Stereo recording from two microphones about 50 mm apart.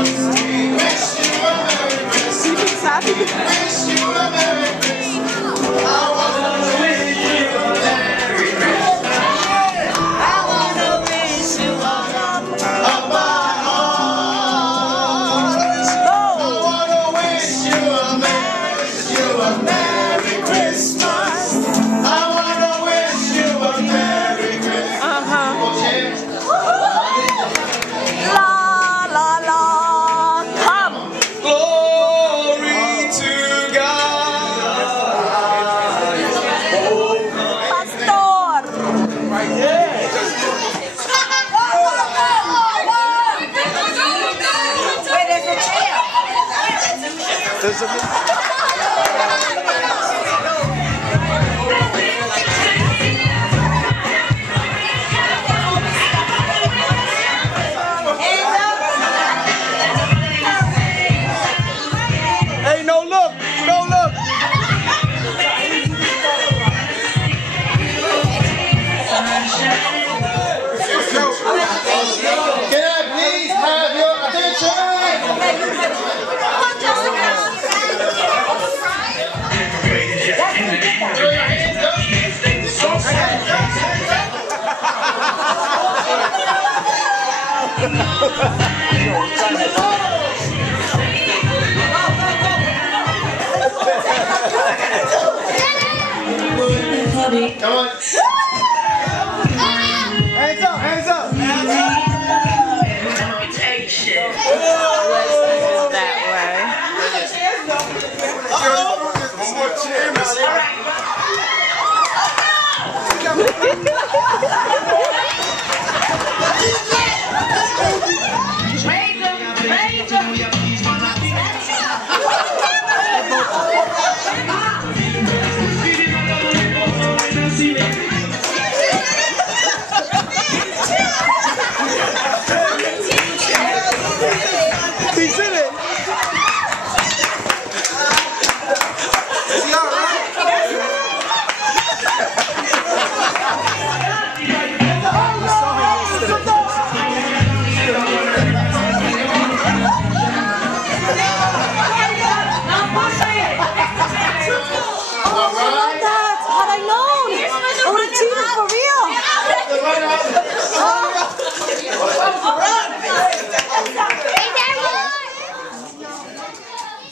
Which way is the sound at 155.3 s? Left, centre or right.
Centre.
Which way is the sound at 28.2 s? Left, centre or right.
Centre.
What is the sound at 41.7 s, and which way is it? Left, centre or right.
Chatter, centre.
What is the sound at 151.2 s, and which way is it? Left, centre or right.
Chatter, centre.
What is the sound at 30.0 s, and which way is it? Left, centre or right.
Music, left.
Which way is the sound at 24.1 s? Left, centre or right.
Centre.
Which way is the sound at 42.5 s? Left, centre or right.
Centre.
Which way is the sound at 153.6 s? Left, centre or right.
Left.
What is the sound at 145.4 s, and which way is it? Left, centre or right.
Music, right.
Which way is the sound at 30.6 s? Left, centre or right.
Centre.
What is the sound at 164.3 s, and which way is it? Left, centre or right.
A child's voice, left.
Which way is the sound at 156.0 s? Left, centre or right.
Right.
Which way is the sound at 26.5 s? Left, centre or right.
Right.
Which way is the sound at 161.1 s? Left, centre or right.
Centre.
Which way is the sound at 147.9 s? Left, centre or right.
Centre.